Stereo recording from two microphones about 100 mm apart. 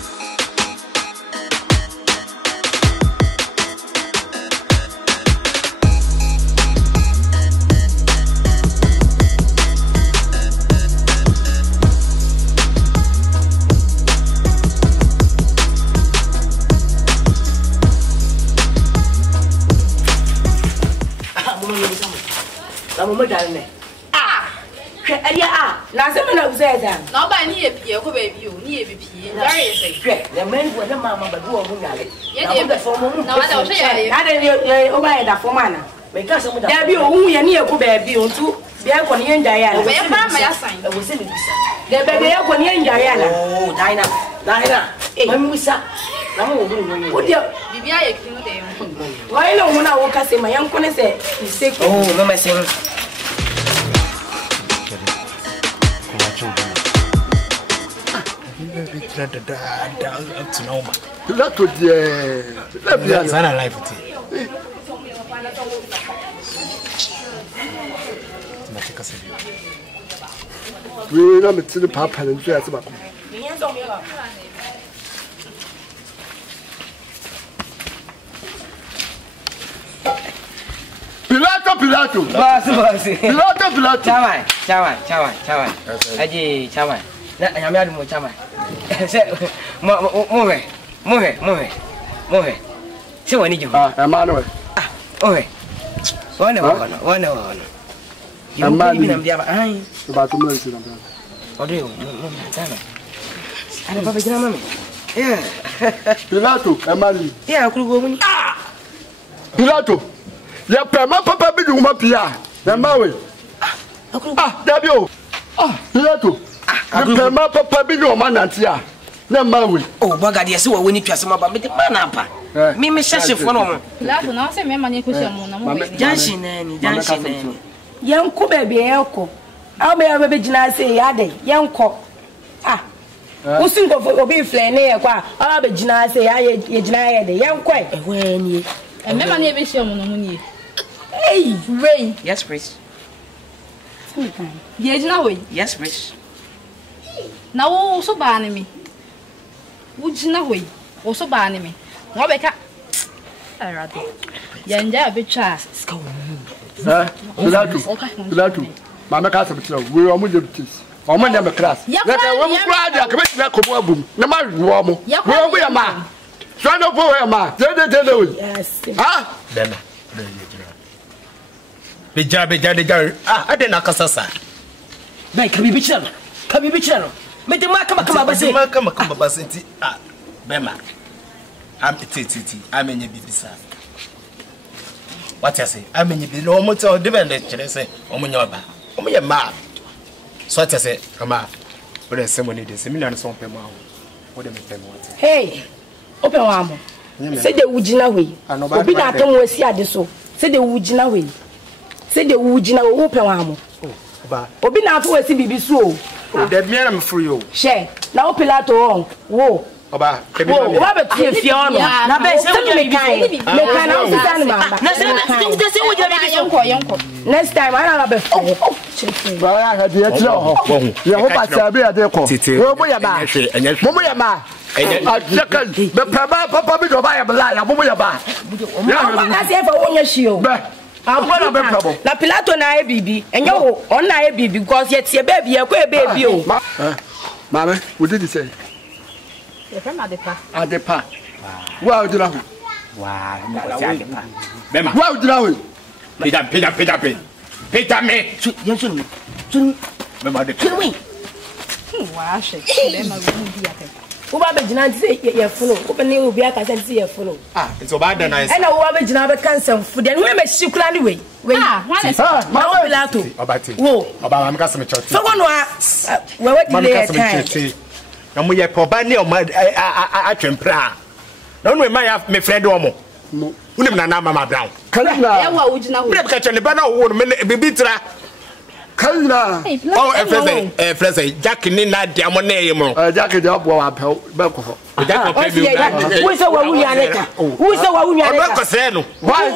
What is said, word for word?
I'm darling. Ah, ah, last time I said that. Now by near Pierre, who baby you near B P. Very say, the men were the mamma, but who are going. Yet, the former. Now I don't say, I didn't obey that for manner. Because of that, you are near baby on two. They are going in Diana. Where am I sign? I was in the they are going in Diana. Oh, Dinah, Dinah, when we sat. What do you why don't I walk as my uncle say? Oh, no, my son. That would be a life. We are to the papa and dress about. Pilato, Pilato, Pilato, Pilato, Chaman, Chaman, Chaman, Chaman, Aji, Chaman. I'm not more Chaman. Move, move, move, move. So, I need you. Ah, Emmanuel. Ah, okay. One hour, one hour. You're not even about to mercy. What do you want? I don't have a mammy. Yeah. Pilato, Emmanuel. Yeah, I could go in. Ah! Pilato. Ya pema papa bi duma pia na mawe ah dabio ah Pilato ah pema papa bi duma nanti a na mawe oh bagade se wo woni twasema ba me na apa me me hyehye fo no Pilato na se me ma ne kosia mu na mo janshi na ni janshi na ni yanko ba bi yanko a me ya be gina se ya de yanko ah wo singo obi fle ne ye kwa a be gina se ya ye gina ye de yanko e we ni e me ma ne be hye mu no mu ni. Hey, Ray. Yes, please. Yes, no way. Yes, please. Now, also ban me. Would you know way? Also ban me. What make up? I rather. Yanja be chas. Go. Sir, without you. Mamma Castle, we are with you. Or my number class. Yes, I will cry. I commit that coboom. No matter what. Where we are, ma. Son of boy, ma. Yes. Ah, then. Beja beja beja ah ade na kasasa dai kabi bichano kabi bichano me de maka maka babase maka maka babase ti ah bema am tititi amenye bibisa what you say amenye bi no mo to de be de kire say omunye oba omunye ma so what you say kama we ceremony de seminar so pema ho wo de me pema what hey open wa mo say de wugina we obi na atom wasi ade so say de wugina we say the wujina wo pe wamo oh ba obi na ato wasi bibi so o de me na me free o she na o Pilato on wo oba ke bi wo ba tie fie ono na be se me kan me kan na o sitan ma na se me se se wo je bi so yonko next time I na be free ba ya ha de tire ho ye ho pa sa bi ade ko wo bo ya ba mo mo ya ba a second be papa papa bi do ba ya bla ya mo mo ya ba ya na se fa wo nya shio na Pilato na e bibi enye wo on na e bibi because yet ye baby e ko e baby o mama what did you say e fa ma depa adepa wa odira ho wa na se adepa bema wa odira ho pida pida pida pida pida me yen so ni tun bema de tun wi wa she bema wi bi ate wo ba be gina say ye funo wo be ne obi aka say ye funo ah it's oba da nice and wo ba be gina be cancel fu de we me shikula ni we we ah ma wo Pilato oba ti wo oba ma ka some church so wono a we we delay time na mo ye po ba ne o ma atwempra na no me ya me friend o mo unim na na mama brown kalina e wa wo gina wo me ka chele ba na wo no me bibi tra kalina oh e frese e frese jack ni na dia mo na e mo jack dia bo wa pe be ko jack ko pe bi we say wa wu ya neta we say wa wu ya neta be ko se no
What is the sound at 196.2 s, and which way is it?
Speech, 5° right (ahead or behind).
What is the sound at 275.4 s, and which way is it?
Speech, 35° right (ahead or behind).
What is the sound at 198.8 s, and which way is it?
Speech, 5° right (ahead or behind).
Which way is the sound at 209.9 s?
5° left (ahead or behind).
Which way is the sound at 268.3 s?
10° left (ahead or behind).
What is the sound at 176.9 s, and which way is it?
A man's voice, 40° right (ahead or behind).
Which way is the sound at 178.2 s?
25° right (ahead or behind).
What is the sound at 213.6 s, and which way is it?
Speech, 20° right (ahead or behind).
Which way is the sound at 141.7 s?
15° right (ahead or behind).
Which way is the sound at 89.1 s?
Centre (ahead or behind).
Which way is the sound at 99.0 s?
55° right (ahead or behind).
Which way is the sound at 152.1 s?
Centre (ahead or behind).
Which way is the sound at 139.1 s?
50° right (ahead or behind).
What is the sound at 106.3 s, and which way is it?
Speech, 45° left (ahead or behind).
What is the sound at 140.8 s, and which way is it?
Laughter, 15° right (ahead or behind).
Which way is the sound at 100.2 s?
15° left (ahead or behind).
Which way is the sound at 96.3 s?
40° right (ahead or behind).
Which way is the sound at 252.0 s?
25° right (ahead or behind).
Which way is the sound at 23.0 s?
5° right (ahead or behind).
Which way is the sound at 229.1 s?
20° right (ahead or behind).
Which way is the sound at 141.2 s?
35° right (ahead or behind).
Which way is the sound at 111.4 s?
20° left (ahead or behind).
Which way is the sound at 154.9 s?
15° right (ahead or behind).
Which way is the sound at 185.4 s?
10° left (ahead or behind).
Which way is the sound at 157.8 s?
15° right (ahead or behind).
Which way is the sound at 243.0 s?
25° left (ahead or behind).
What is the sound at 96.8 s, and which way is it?
Speech, 50° right (ahead or behind).